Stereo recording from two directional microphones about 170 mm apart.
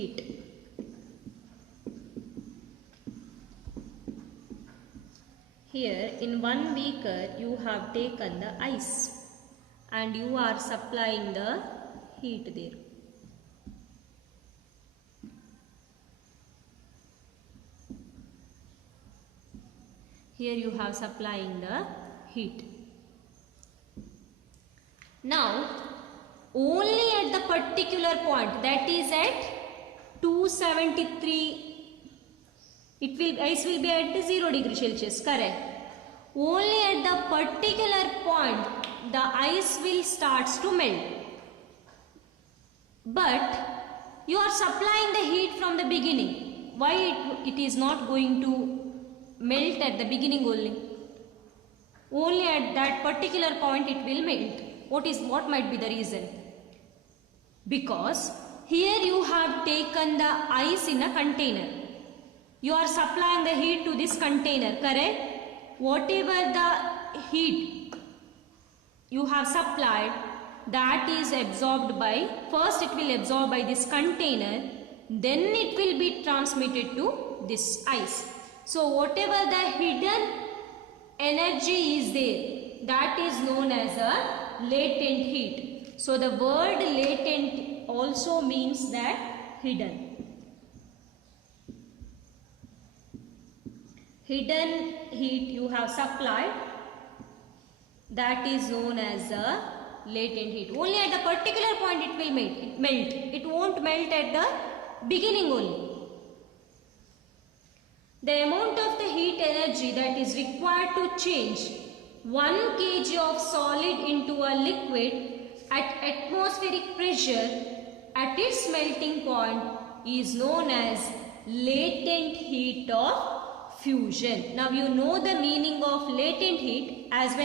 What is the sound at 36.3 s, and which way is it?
A woman's voice, 45° right (ahead or behind).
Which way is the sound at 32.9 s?
45° right (ahead or behind).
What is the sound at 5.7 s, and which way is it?
A woman's voice, 45° right (ahead or behind).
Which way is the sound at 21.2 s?
50° right (ahead or behind).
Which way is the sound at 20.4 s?
50° right (ahead or behind).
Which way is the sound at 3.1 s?
20° right (ahead or behind).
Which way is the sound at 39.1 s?
45° right (ahead or behind).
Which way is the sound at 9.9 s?
45° right (ahead or behind).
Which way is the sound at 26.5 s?
50° right (ahead or behind).